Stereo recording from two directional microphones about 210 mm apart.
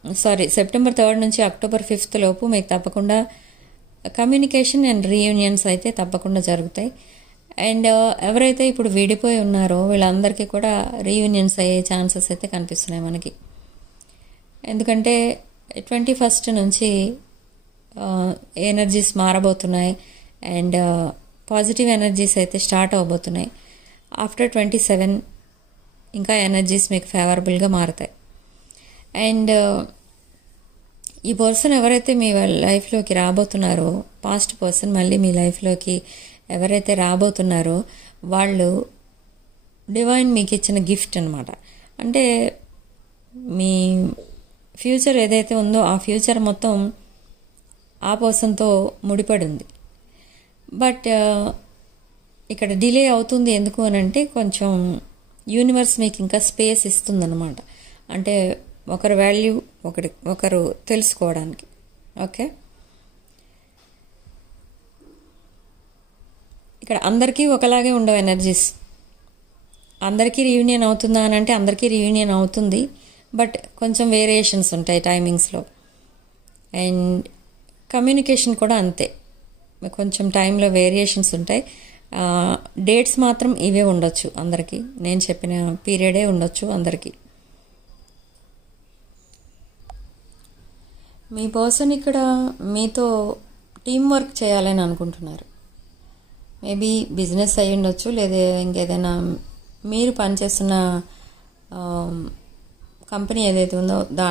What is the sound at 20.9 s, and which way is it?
A woman's voice, 35° right (ahead or behind).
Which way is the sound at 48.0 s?
40° right (ahead or behind).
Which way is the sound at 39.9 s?
35° right (ahead or behind).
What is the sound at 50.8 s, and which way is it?
Speech, 40° right (ahead or behind).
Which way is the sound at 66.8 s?
35° right (ahead or behind).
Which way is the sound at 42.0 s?
40° right (ahead or behind).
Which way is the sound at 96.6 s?
30° right (ahead or behind).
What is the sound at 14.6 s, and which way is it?
A woman's voice, 35° right (ahead or behind).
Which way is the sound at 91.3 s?
25° right (ahead or behind).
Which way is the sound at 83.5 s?
40° right (ahead or behind).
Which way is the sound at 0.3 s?
40° right (ahead or behind).